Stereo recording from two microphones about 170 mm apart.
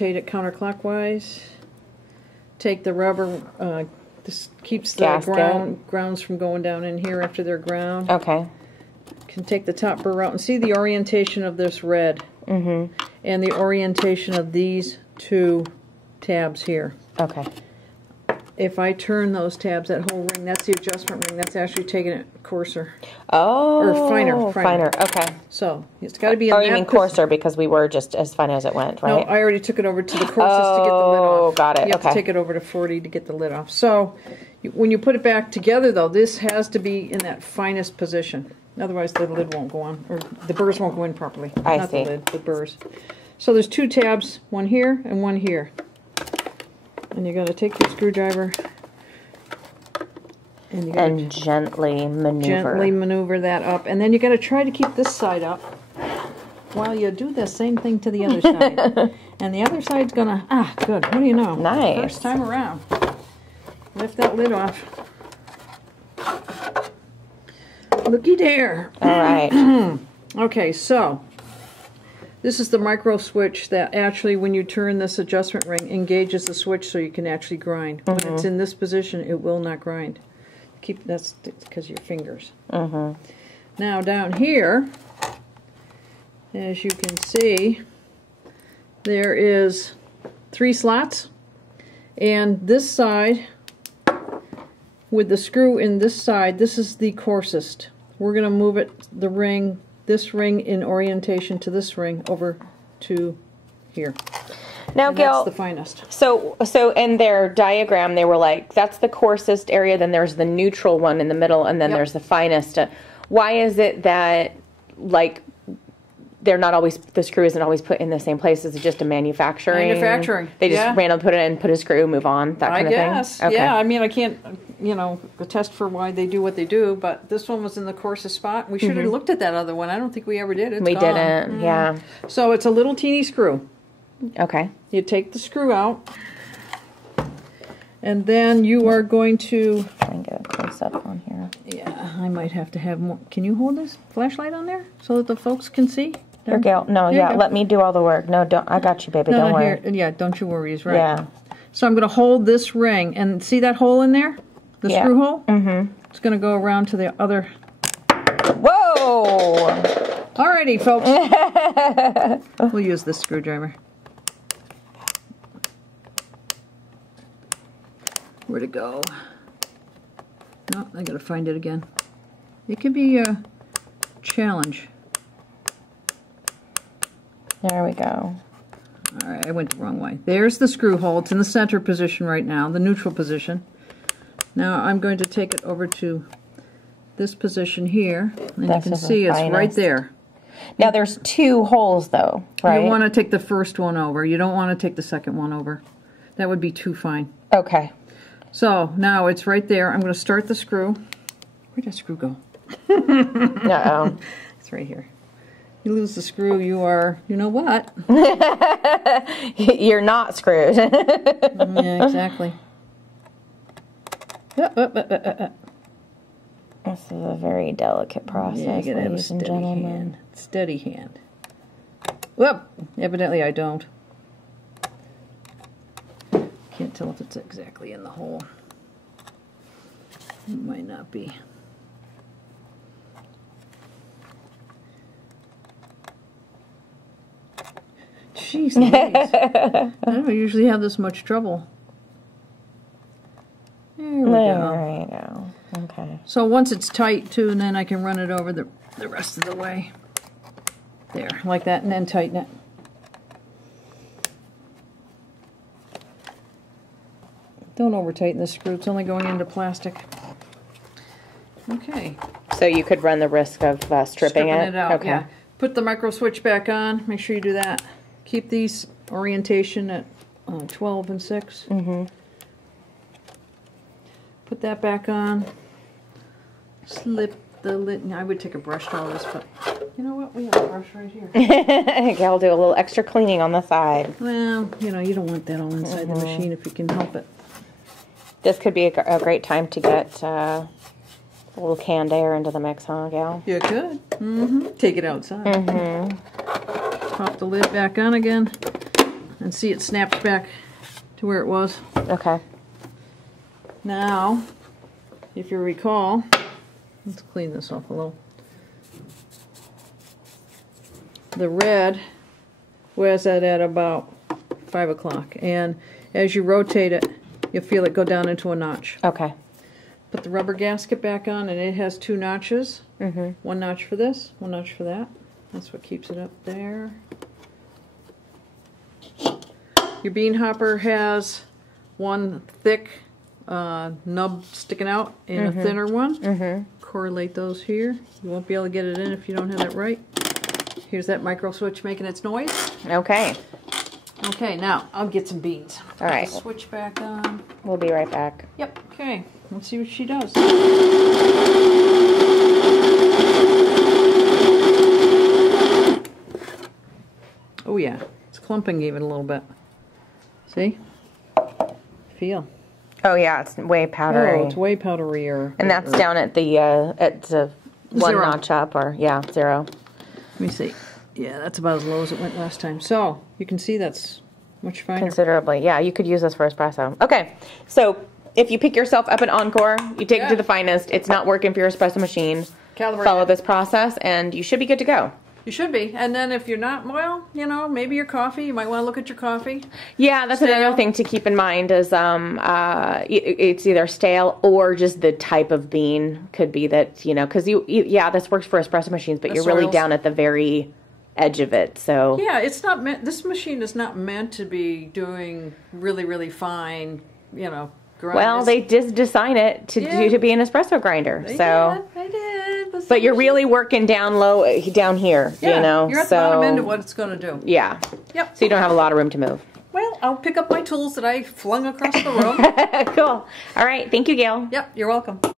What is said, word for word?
rotate it counterclockwise. Take the rubber, uh, this keeps the ground, grounds from going down in here after they're ground. Okay. Can take the top burr out and see the orientation of this red. Mm-hmm. And the orientation of these two tabs here. Okay. If I turn those tabs, that whole ring, that's the adjustment ring. That's actually taking it coarser. Oh. Or finer. Finer. Finer. Okay. So it's got to be in that. Oh, you mean coarser because we were just as fine as it went, right? No, I already took it over to the coarsest oh, to get the lid off. Oh, got it. You have okay. to take it over to forty to get the lid off. So when you put it back together, though, this has to be in that finest position. Otherwise, the lid won't go on, or the burrs won't go in properly. I Not see. the lid, the burrs. So there's two tabs, one here and one here. And you're going to take your screwdriver and, you're and gently maneuver. Gently maneuver that up. And then you're going to try to keep this side up while you do the same thing to the other side. And the other side's going to, ah, good. What do you know? Nice. First time around. Lift that lid off. Looky there. All right. Okay, so this is the micro switch that actually, when you turn this adjustment ring, engages the switch so you can actually grind. Mm-hmm. When it's in this position, it will not grind. Keep that's because of your fingers. Mm-hmm. Now down here, as you can see, there is three slots, and this side with the screw in this side, this is the coarsest. We're going to move it, the ring, this ring in orientation to this ring over to here. Now, and Gail, that's the finest. So, so in their diagram, they were like, that's the coarsest area, then there's the neutral one in the middle, and then yep. there's the finest. Why is it that, like, they're not always, the screw isn't always put in the same place? Is it just a manufacturing? Manufacturing. They just yeah. randomly put it in, put a screw, move on, that kind I of guess. thing? Okay. Yeah, I mean, I can't, you know, attest for why they do what they do, but this one was in the coarsest spot. We should have mm-hmm. looked at that other one. I don't think we ever did. It's we gone. didn't, mm. yeah. So it's a little teeny screw. Okay. You take the screw out, and then you are going to... Try and get a close-up on here. Yeah, I might have to have more. Can you hold this flashlight on there so that the folks can see? Here, Gail. No, there yeah, let me do all the work. No, don't. I got you, baby. No, don't no, worry. Here, yeah, don't you worry. He's right. Yeah. So I'm going to hold this ring, and see that hole in there? The yeah. screw hole? Mm-hmm. It's going to go around to the other. Whoa! Alrighty, folks. We'll use this screwdriver. Where'd it go? No, I got to find it again. It could be a challenge. There we go. Alright, I went the wrong way. There's the screw hole. It's in the center position right now, the neutral position. Now I'm going to take it over to this position here, and That's you can see it's finest. right there. Now there's two holes though, right? You want to take the first one over. You don't want to take the second one over. That would be too fine. Okay. So now it's right there. I'm going to start the screw. Where'd that screw go? Uh-oh. It's right here. You lose the screw, you are, you know what? You're not screwed. Yeah, exactly. Uh, uh, uh, uh, uh. This is a very delicate process, yeah, ladies and gentlemen. Hand. Steady hand. Well, evidently I don't. Can't tell if it's exactly in the hole. It might not be. Jeez, I don't usually have this much trouble. There we there go. you go. Okay. So once it's tight too, and then I can run it over the, the rest of the way. There, like that, and then tighten it. Don't over tighten the screw, it's only going into plastic. Okay. So you could run the risk of uh, stripping, stripping it? it out, okay. Yeah. Put the micro switch back on, make sure you do that. Keep these orientation at uh, twelve and six. Mm-hmm. Put that back on. Slip the lid. I would take a brush to all this, but you know what? We have a brush right here. Okay, I'll do a little extra cleaning on the side. Well, you know, you don't want that all inside mm-hmm. the machine if you can help it. This could be a, a great time to get uh, a little canned air into the mix, huh, Gal? You could. Mm-hmm. Take it outside. Mm-hmm. Pop the lid back on again and see it snaps back to where it was. Okay. Now, if you recall, let's clean this off a little. The red was at, at about five o'clock, and as you rotate it, you'll feel it go down into a notch. Okay. Put the rubber gasket back on, and it has two notches. Mm-hmm. One notch for this, one notch for that. That's what keeps it up there. Your bean hopper has one thick uh, nub sticking out and mm-hmm. a thinner one. Mm-hmm. Correlate those here. You won't be able to get it in if you don't have that right. Here's that micro switch making its noise. Okay. Okay, now I'll get some beans. All right. Switch back on. We'll be right back. Yep. Okay. Let's see what she does. Oh yeah, it's clumping even a little bit. See? Feel. Oh yeah, it's way powdery. Oh, it's way powderier. And that's down at the uh, at the one zero. notch up, or yeah, zero. Let me see. Yeah, that's about as low as it went last time. So you can see that's much finer. Considerably, yeah. You could use this for espresso. Okay, so if you pick yourself up an Encore, you take yeah. it to the finest. It's not working for your espresso machine. Calibrate Follow it. this process, and you should be good to go. You should be. And then if you're not, well, you know, maybe your coffee. You might want to look at your coffee. Yeah, that's stale. Another thing to keep in mind is um, uh, it's either stale or just the type of bean could be that, you know, because, you, you, yeah, this works for espresso machines, but the you're soils. really down at the very edge of it. So yeah, it's not meant, this machine is not meant to be doing really, really fine, you know, grind. Well, they just design it to yeah. do to be an espresso grinder. They so did. They did. But, but you're really working down low, down here, yeah, you know. You're at so, the bottom end of what it's going to do. Yeah. Yep. So you don't have a lot of room to move. Well, I'll pick up my tools that I flung across the room. Cool. All right. Thank you, Gail. Yep. You're welcome.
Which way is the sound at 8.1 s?
Centre (ahead or behind).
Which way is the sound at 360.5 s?
10° right (ahead or behind).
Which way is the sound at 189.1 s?
10° right (ahead or behind).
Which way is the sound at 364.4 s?
5° right (ahead or behind).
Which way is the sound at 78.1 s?
Centre (ahead or behind).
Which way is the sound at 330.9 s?
5° right (ahead or behind).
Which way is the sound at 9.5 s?
10° right (ahead or behind).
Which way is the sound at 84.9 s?
Centre (ahead or behind).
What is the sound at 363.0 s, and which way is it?
A woman's voice, 10° left (ahead or behind).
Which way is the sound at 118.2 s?
5° left (ahead or behind).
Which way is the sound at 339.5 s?
Centre (ahead or behind).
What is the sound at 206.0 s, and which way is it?
Speech, centre (ahead or behind).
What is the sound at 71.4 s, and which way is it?
Rub, centre (ahead or behind).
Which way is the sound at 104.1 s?
Centre (ahead or behind).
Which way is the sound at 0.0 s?
10° right (ahead or behind).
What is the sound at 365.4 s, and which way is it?
A woman's voice, 5° left (ahead or behind).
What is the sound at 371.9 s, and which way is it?
A woman's voice, 5° left (ahead or behind).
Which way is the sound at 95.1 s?
10° right (ahead or behind).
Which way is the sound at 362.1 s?
10° right (ahead or behind).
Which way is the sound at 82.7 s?
5° left (ahead or behind).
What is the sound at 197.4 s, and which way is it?
A woman's voice, 5° left (ahead or behind).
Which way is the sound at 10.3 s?
5° right (ahead or behind).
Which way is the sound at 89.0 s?
5° right (ahead or behind).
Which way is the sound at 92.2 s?
10° right (ahead or behind).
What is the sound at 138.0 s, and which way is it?
Speech, 5° right (ahead or behind).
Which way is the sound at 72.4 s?
5° right (ahead or behind).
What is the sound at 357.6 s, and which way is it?
Speech, 5° right (ahead or behind).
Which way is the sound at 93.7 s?
5° left (ahead or behind).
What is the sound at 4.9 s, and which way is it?
Speech, 5° left (ahead or behind).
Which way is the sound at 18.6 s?
10° right (ahead or behind).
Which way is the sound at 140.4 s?
Centre (ahead or behind).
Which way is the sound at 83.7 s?
15° right (ahead or behind).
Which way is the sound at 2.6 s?
5° right (ahead or behind).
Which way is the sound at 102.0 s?
20° right (ahead or behind).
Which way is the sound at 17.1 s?
Centre (ahead or behind).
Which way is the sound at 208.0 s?
5° left (ahead or behind).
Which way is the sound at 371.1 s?
10° right (ahead or behind).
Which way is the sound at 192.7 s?
10° right (ahead or behind).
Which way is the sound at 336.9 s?
5° right (ahead or behind).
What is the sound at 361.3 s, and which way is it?
Chopping, 5° left (ahead or behind).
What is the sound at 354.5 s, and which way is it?
Sewing machine, centre (ahead or behind).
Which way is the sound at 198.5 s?
10° right (ahead or behind).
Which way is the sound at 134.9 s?
10° right (ahead or behind).